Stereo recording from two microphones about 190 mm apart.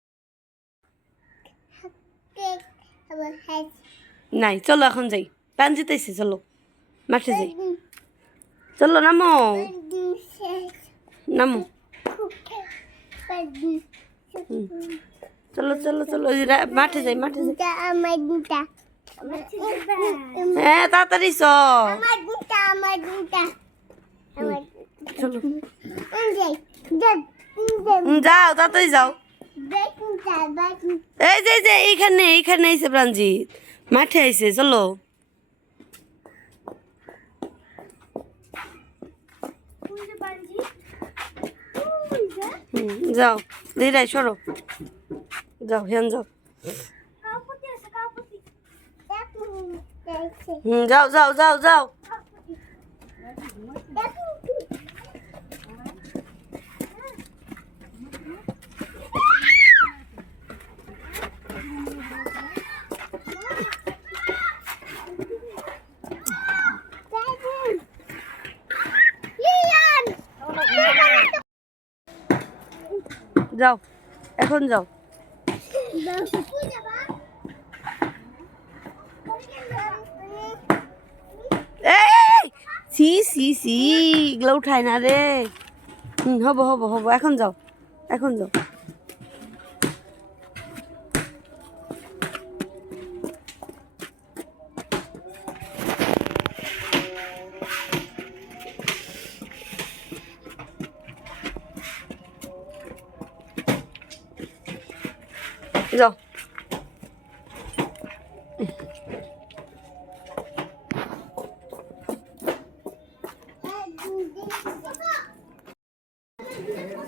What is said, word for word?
নাই, চলো এখন যাই, প্যান জিতেছি, চলো মাঠে যাই, চলো নামো নামো, চলো চলো চলো মাঠে যাই, মাঠে যাই। হ্যাঁ তাড়াতাড়ি চলো, যাও তাড়াতাড়ি যাও। এই যে যে এইখানে এইখানে আইসে প্রাণজিৎ, মাঠে আইসে, চলো। যাও দিদাই সরো, যাও হেন যাও, হুম যাও যাও যাও যাও। যাও এখন যাও, সি সি সি এগুলো উঠায় না রে। হুম হব হব হব, এখন যাও এখন যাও। যাও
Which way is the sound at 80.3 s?
35° left (ahead or behind).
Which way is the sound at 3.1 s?
40° left (ahead or behind).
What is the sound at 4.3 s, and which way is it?
A woman's voice, centre (ahead or behind).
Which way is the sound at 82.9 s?
5° left (ahead or behind).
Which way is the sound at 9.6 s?
45° left (ahead or behind).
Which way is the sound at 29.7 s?
50° left (ahead or behind).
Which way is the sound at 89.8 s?
50° right (ahead or behind).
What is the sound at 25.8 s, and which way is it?
Babbling, 20° left (ahead or behind).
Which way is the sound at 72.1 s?
60° left (ahead or behind).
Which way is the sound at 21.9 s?
20° left (ahead or behind).